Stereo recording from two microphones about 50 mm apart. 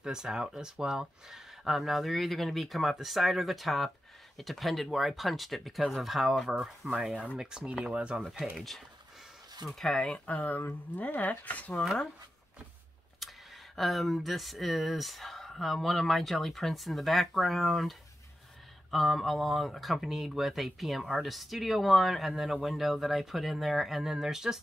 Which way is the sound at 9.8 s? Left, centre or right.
Centre.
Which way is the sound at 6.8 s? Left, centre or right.
Right.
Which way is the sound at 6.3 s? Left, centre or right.
Centre.